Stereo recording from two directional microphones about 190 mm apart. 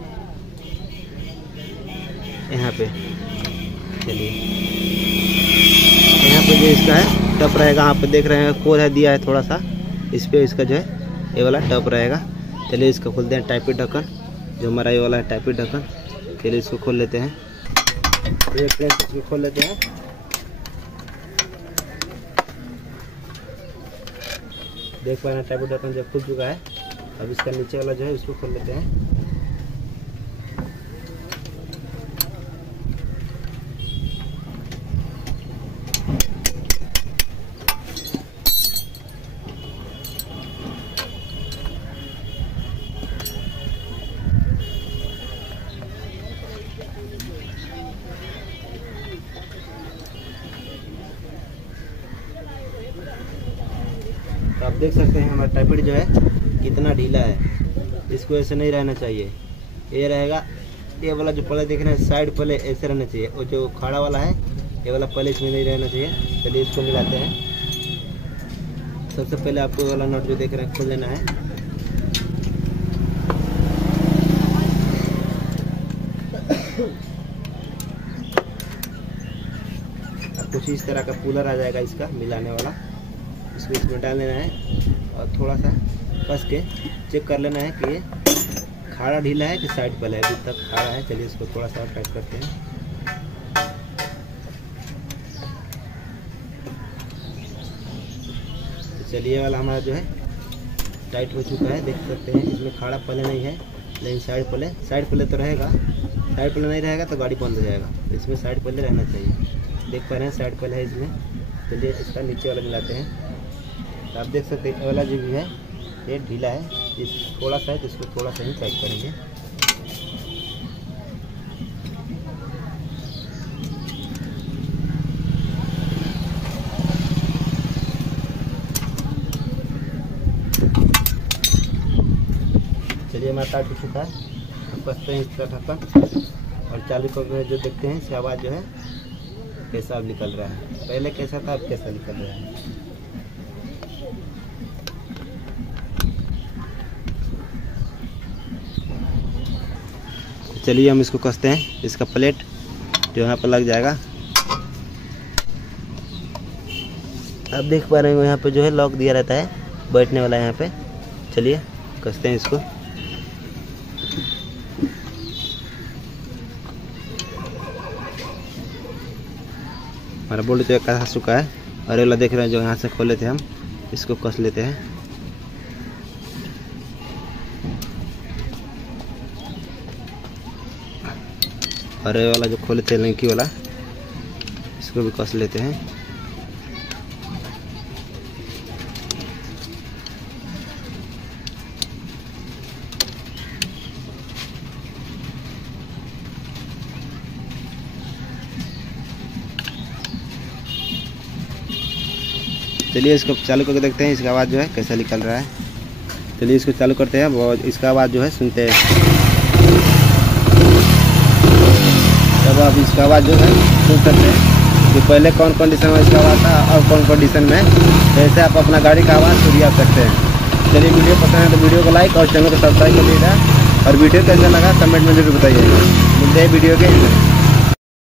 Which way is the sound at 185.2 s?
Centre (ahead or behind).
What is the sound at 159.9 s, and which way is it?
Speech, centre (ahead or behind).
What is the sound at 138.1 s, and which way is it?
Speech, 35° right (ahead or behind).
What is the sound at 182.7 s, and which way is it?
Speech, centre (ahead or behind).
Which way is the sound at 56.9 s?
55° right (ahead or behind).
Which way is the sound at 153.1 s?
10° left (ahead or behind).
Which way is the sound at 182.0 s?
Centre (ahead or behind).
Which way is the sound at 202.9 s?
Centre (ahead or behind).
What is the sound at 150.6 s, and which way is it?
Speech, 5° left (ahead or behind).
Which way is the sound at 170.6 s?
5° left (ahead or behind).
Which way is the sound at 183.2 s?
10° left (ahead or behind).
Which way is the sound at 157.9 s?
10° right (ahead or behind).